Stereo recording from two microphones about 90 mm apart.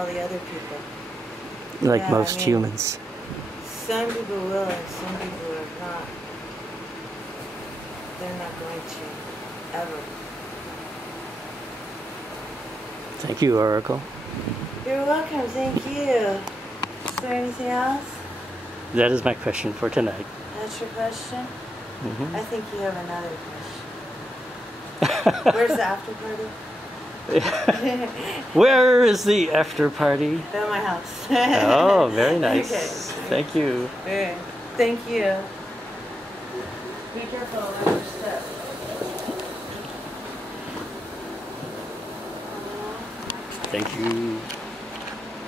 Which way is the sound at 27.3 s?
Centre (ahead or behind).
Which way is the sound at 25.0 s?
Centre (ahead or behind).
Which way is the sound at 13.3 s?
40° right (ahead or behind).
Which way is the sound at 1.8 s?
35° right (ahead or behind).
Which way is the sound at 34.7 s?
5° right (ahead or behind).